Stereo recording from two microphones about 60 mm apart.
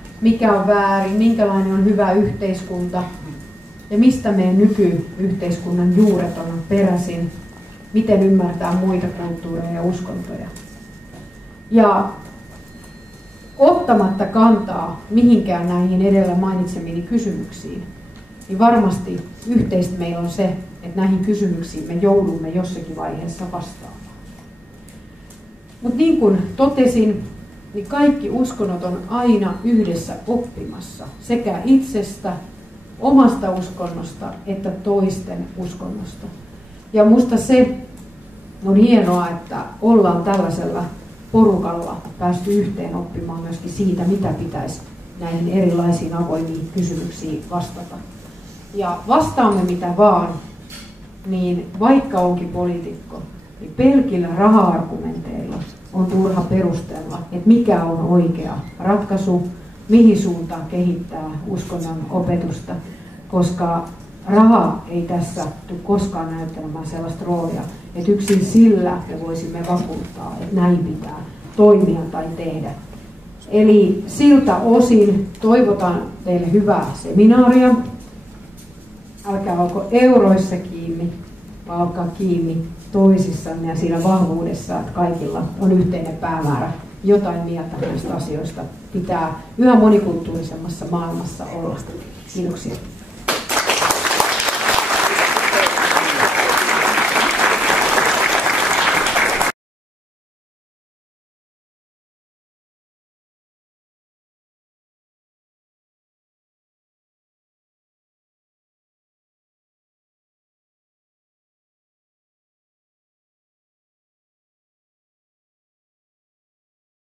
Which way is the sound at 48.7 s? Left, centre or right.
Centre.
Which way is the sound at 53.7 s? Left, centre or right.
Centre.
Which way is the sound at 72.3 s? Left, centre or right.
Centre.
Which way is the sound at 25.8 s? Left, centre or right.
Centre.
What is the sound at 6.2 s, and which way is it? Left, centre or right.
A woman's voice, centre.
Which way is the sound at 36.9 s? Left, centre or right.
Centre.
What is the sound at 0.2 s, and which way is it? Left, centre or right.
A woman's voice, centre.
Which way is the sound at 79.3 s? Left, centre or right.
Centre.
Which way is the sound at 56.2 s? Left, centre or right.
Centre.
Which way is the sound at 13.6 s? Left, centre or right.
Centre.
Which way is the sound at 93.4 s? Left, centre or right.
Centre.